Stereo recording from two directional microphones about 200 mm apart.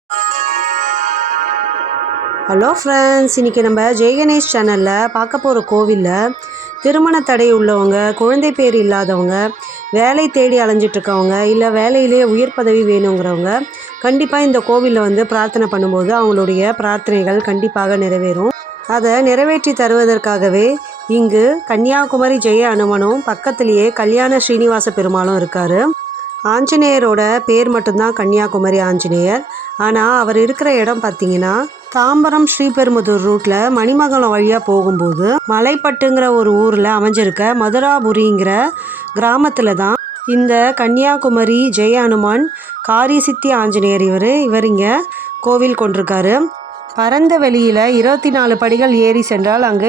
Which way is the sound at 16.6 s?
10° right (ahead or behind).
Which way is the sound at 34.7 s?
40° right (ahead or behind).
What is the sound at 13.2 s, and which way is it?
Speech, 10° right (ahead or behind).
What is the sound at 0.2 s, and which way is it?
Music, 40° right (ahead or behind).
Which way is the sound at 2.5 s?
15° right (ahead or behind).